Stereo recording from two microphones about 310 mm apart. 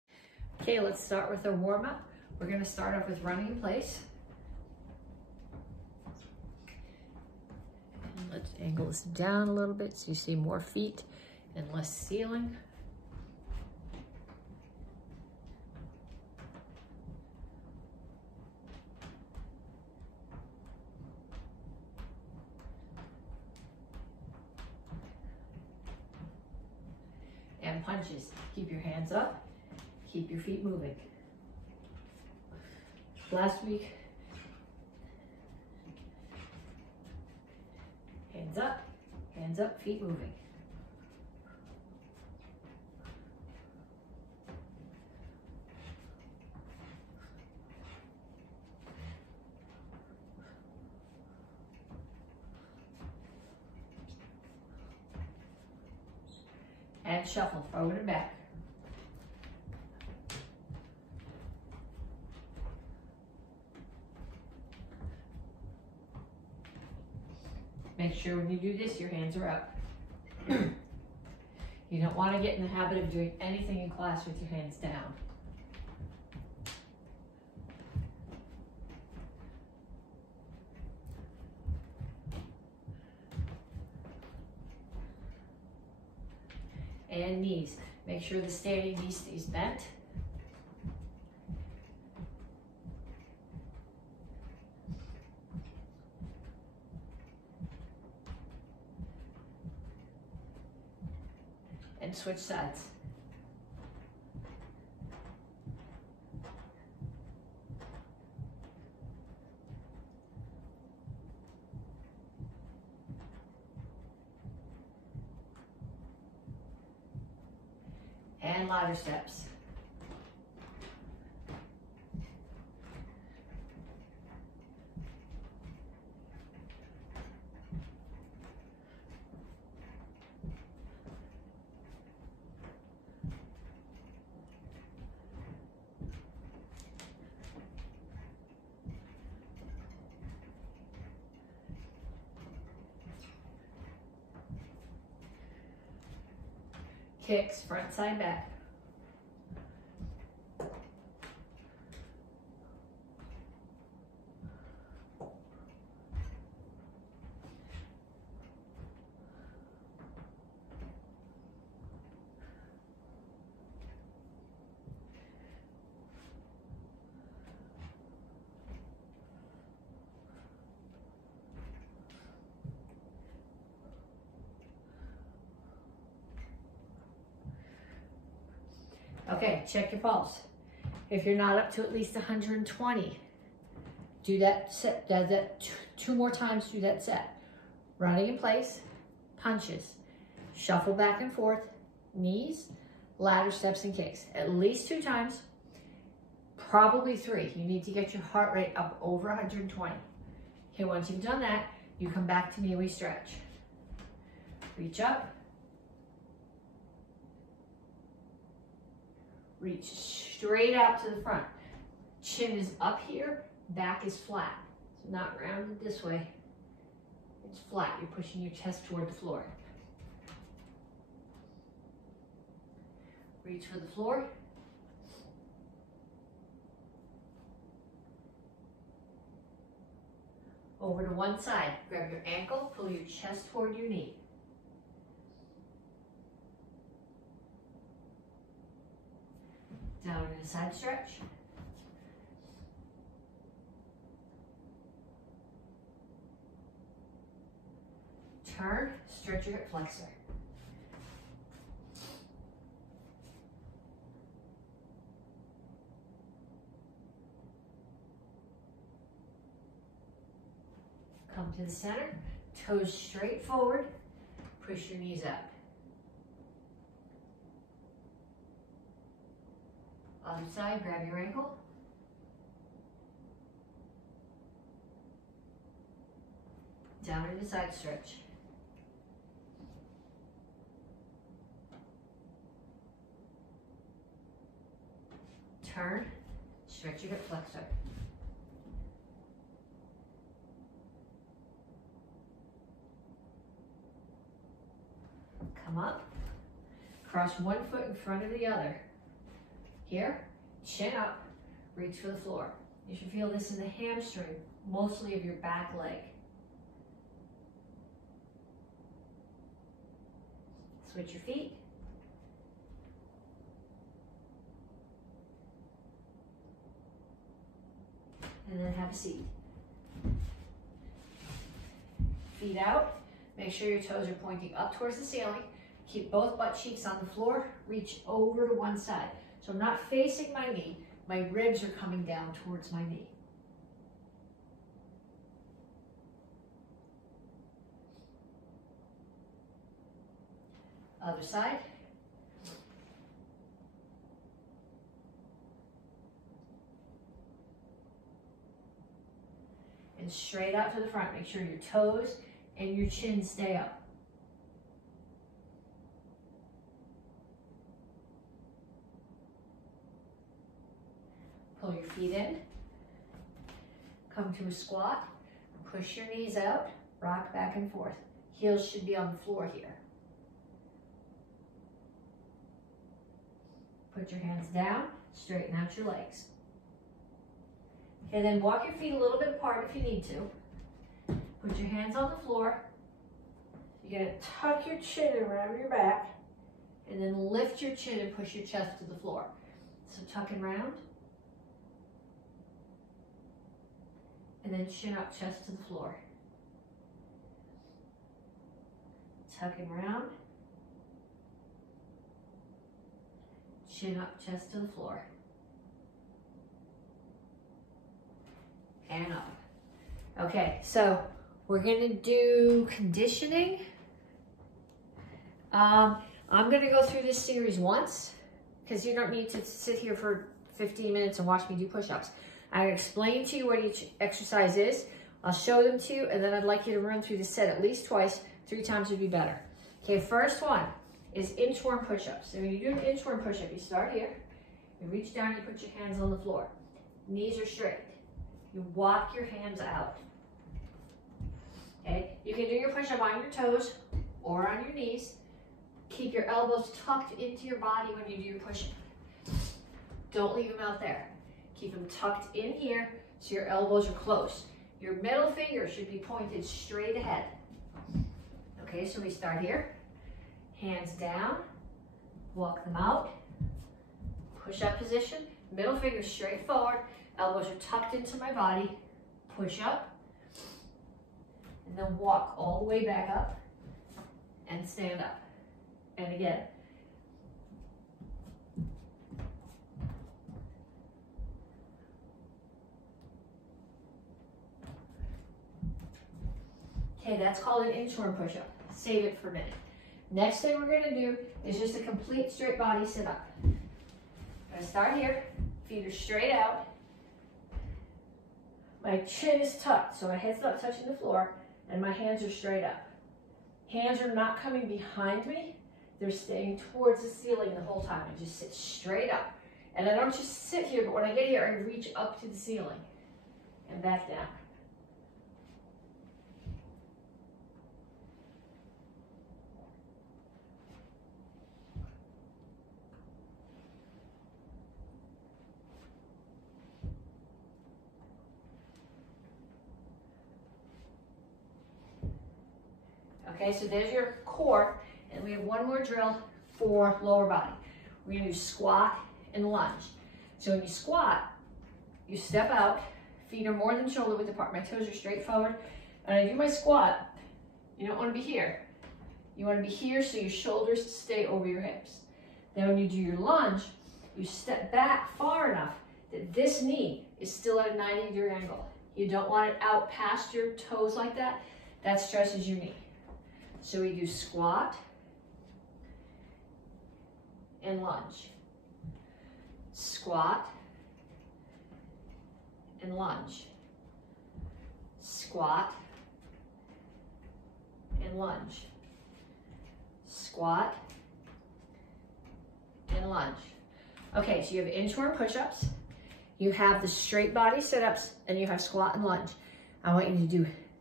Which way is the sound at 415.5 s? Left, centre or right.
Right.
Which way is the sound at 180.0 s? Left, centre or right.
Centre.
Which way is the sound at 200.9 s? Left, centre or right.
Centre.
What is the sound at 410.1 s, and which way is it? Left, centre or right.
Speech, centre.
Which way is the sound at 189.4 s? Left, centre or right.
Centre.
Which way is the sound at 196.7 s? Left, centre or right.
Centre.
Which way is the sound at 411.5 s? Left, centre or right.
Centre.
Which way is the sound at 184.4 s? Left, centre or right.
Centre.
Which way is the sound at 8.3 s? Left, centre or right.
Centre.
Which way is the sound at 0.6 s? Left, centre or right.
Centre.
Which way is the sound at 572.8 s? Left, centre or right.
Centre.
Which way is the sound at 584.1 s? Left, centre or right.
Centre.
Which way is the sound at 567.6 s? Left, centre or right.
Centre.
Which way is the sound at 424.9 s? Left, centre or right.
Centre.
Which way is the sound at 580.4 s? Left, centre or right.
Centre.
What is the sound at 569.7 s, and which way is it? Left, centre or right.
Speech, centre.